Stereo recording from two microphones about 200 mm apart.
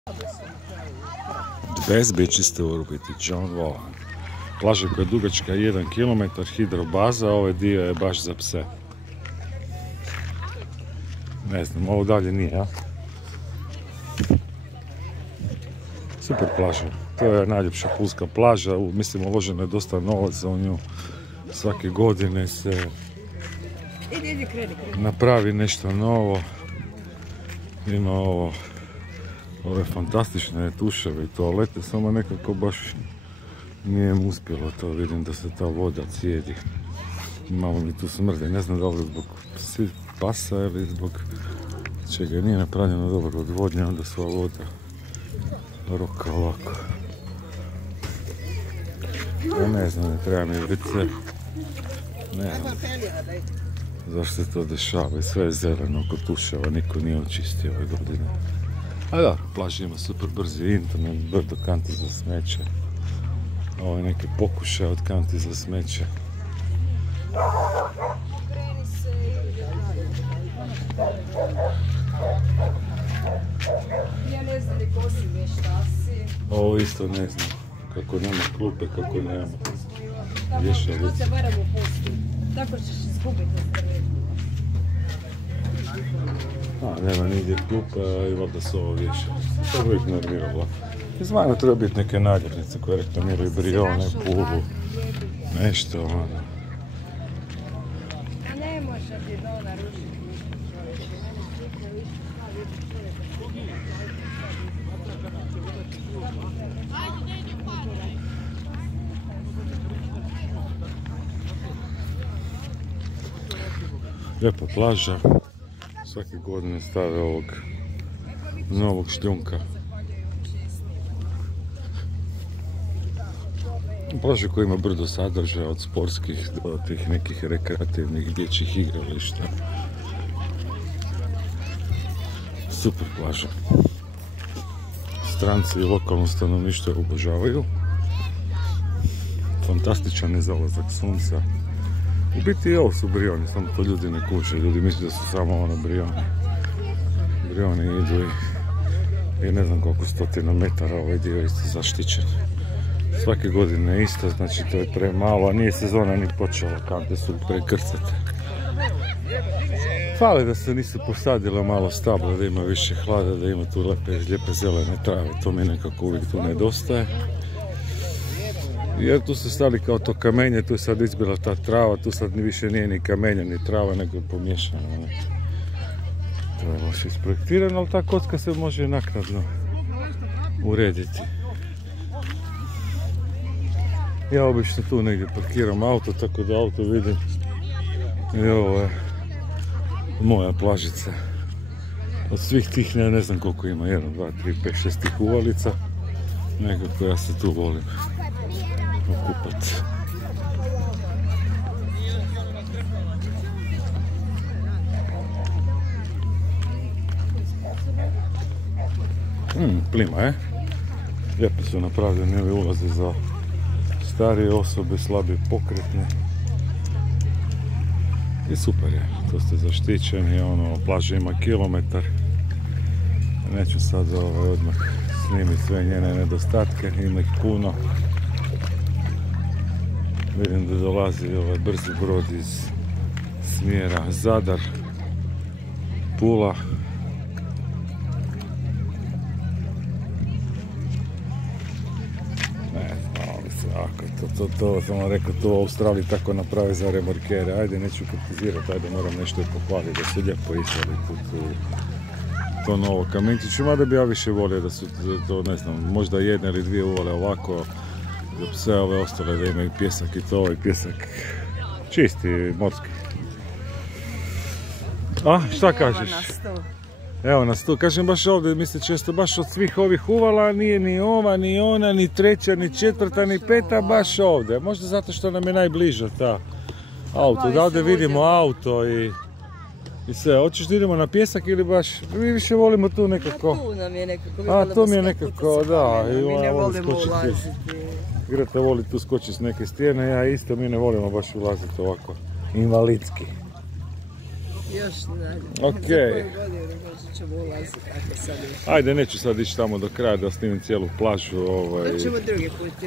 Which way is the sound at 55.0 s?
10° left (ahead or behind).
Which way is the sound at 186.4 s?
35° left (ahead or behind).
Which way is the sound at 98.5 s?
45° left (ahead or behind).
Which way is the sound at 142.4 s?
10° left (ahead or behind).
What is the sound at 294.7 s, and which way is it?
Speech, 65° right (ahead or behind).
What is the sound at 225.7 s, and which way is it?
Speech, 20° right (ahead or behind).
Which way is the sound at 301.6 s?
55° right (ahead or behind).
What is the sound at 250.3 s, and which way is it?
Speech, 5° left (ahead or behind).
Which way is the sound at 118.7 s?
20° left (ahead or behind).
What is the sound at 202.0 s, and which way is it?
Vehicle, 60° left (ahead or behind).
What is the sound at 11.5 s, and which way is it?
Speech, 10° right (ahead or behind).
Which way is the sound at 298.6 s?
Centre (ahead or behind).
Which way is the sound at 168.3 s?
45° left (ahead or behind).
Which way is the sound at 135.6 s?
40° left (ahead or behind).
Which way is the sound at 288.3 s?
15° left (ahead or behind).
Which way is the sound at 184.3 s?
15° left (ahead or behind).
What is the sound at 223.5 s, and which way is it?
Speech, 15° right (ahead or behind).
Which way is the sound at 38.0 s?
10° right (ahead or behind).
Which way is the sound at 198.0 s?
50° left (ahead or behind).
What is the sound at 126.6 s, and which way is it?
Speech, 10° left (ahead or behind).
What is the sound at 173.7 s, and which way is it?
Speech, 25° left (ahead or behind).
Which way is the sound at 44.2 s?
5° right (ahead or behind).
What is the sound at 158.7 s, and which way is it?
Vehicle, 55° left (ahead or behind).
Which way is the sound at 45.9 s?
15° left (ahead or behind).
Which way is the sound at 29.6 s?
5° left (ahead or behind).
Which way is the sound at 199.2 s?
35° left (ahead or behind).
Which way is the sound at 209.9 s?
20° left (ahead or behind).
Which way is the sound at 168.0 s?
25° left (ahead or behind).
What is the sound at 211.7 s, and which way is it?
Speech, 5° right (ahead or behind).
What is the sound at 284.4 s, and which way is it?
Speech, 15° left (ahead or behind).